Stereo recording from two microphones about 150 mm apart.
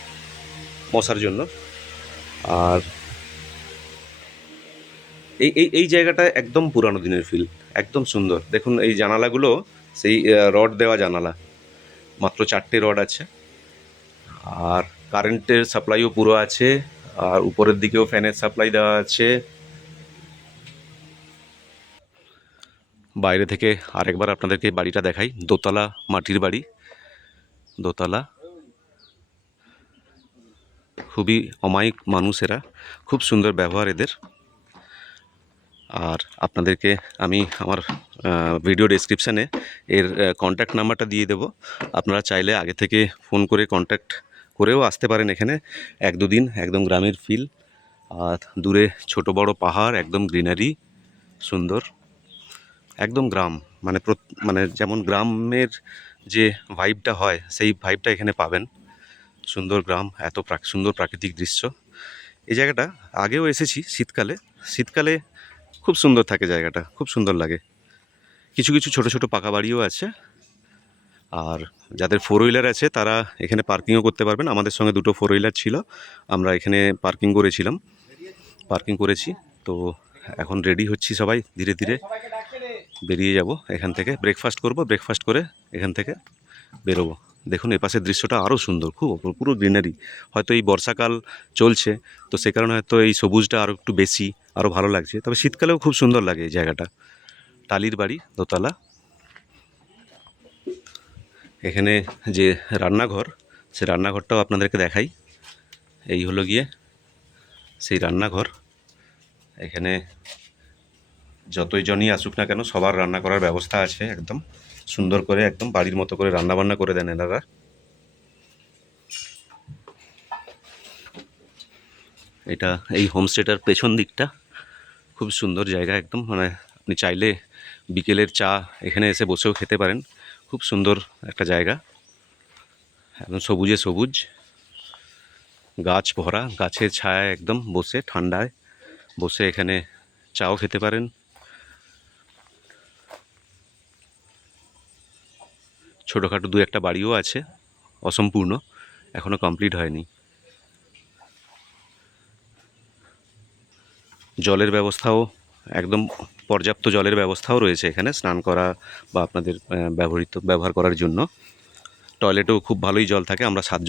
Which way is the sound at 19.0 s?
30° right (ahead or behind).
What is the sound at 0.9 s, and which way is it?
Speech, 5° right (ahead or behind).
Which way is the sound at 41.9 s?
5° right (ahead or behind).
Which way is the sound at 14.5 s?
10° right (ahead or behind).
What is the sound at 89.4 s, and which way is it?
Speech, 30° right (ahead or behind).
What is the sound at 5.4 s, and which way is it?
Speech, 10° right (ahead or behind).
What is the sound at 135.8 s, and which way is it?
Speech, centre (ahead or behind).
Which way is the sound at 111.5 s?
5° right (ahead or behind).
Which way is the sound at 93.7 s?
Centre (ahead or behind).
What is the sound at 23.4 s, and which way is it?
Speech, centre (ahead or behind).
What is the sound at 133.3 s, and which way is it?
Speech, centre (ahead or behind).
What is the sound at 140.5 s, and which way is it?
Speech, 5° left (ahead or behind).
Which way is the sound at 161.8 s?
5° right (ahead or behind).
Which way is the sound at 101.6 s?
Centre (ahead or behind).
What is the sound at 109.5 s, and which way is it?
Speech, centre (ahead or behind).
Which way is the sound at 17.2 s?
10° right (ahead or behind).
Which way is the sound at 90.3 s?
5° right (ahead or behind).